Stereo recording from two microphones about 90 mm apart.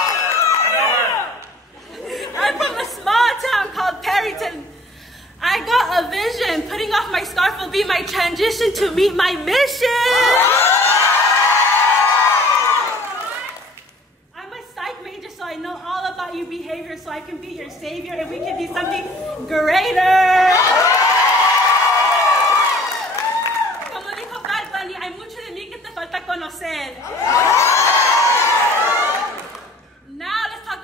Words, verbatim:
I'm from a small town called Perryton. I got a vision. Putting off my scarf will be my transition to meet my mission. I'm a psych major, so I know all about your behavior, so I can be your savior and we can do something greater. Como dijo Bad Bunny, hay mucho de mí que te falta conocer.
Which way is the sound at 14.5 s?
Centre (ahead or behind).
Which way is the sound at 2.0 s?
Centre (ahead or behind).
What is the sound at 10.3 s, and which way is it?
Crowd, 25° left (ahead or behind).